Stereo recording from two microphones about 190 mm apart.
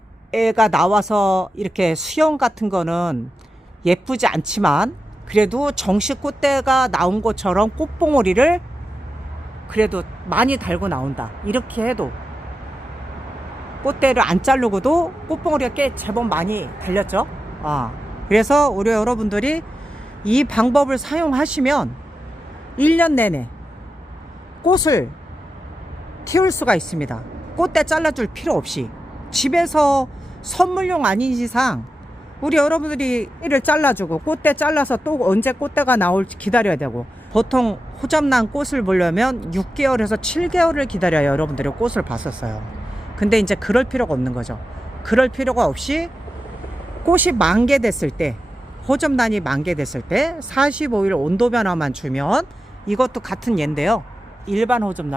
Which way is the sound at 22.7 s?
10° left (ahead or behind).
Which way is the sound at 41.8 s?
5° right (ahead or behind).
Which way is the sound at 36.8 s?
5° left (ahead or behind).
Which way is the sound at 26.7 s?
5° left (ahead or behind).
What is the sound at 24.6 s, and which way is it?
Speech, 20° left (ahead or behind).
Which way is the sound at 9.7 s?
5° right (ahead or behind).